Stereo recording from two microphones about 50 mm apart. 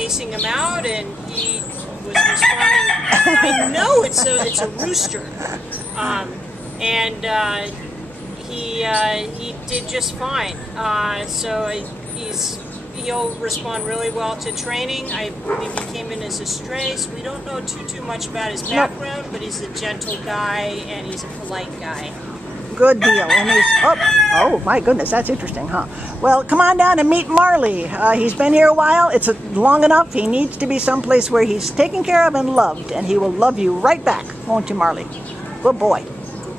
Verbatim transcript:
chasing him out, and he was responding. I know it's a it's a rooster, um, and uh, he uh, he did just fine. Uh, so he's he'll respond really well to training. I believe he came in as a stray, so we don't know too too much about his background, but he's a gentle guy and he's a polite guy. Good deal. And he's, oh, oh my goodness, that's interesting, huh? Well, come on down and meet Marley. Uh, he's been here a while. It's a, long enough. He needs to be someplace where he's taken care of and loved, and he will love you right back, won't you, Marley? Good boy.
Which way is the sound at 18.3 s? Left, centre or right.
Centre.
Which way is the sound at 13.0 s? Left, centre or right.
Centre.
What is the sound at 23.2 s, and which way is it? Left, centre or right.
A woman's voice, centre.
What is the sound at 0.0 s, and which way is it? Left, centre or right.
Speech, centre.